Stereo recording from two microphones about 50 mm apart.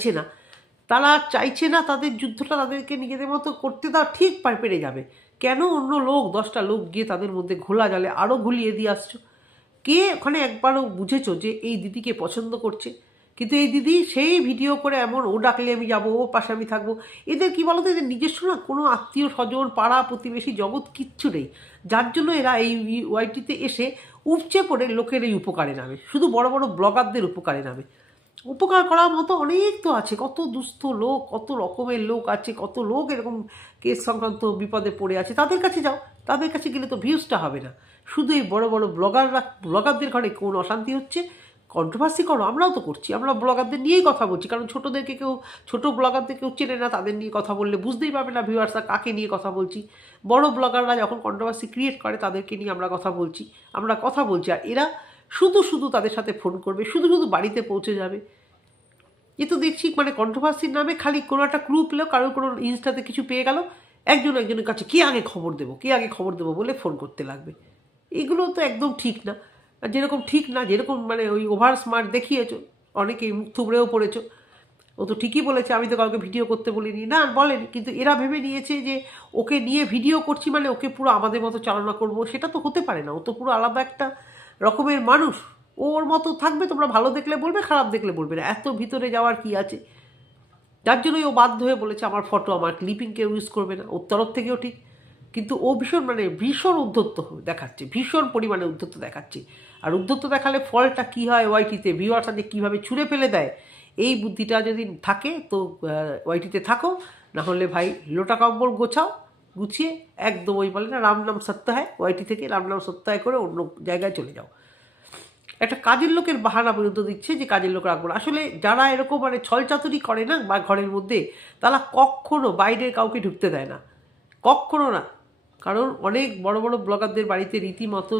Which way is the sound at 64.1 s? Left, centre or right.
Right.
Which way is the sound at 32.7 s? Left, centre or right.
Right.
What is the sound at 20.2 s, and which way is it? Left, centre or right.
Speech, right.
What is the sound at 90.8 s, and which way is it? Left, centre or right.
Speech, right.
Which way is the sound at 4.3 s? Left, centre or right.
Right.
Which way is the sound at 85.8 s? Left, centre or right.
Right.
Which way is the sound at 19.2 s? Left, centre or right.
Right.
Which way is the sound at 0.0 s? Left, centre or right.
Right.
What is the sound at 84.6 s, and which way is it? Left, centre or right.
Speech, right.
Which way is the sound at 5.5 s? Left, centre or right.
Right.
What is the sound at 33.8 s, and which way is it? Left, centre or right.
A woman's voice, right.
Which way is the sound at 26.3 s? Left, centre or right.
Right.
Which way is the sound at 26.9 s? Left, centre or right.
Right.